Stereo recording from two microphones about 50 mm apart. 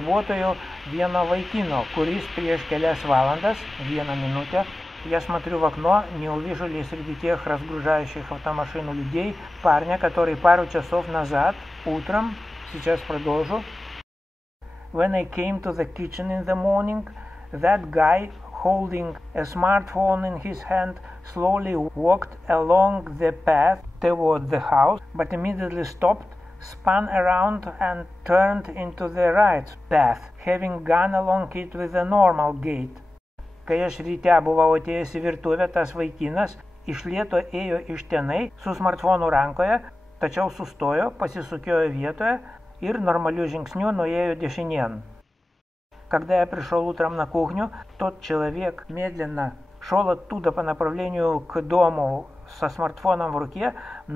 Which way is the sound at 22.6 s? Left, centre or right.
Right.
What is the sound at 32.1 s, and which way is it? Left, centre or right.
A woman's voice, right.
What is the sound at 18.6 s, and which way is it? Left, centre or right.
Speech, right.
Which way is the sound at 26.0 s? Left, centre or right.
Right.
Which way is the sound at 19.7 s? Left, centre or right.
Right.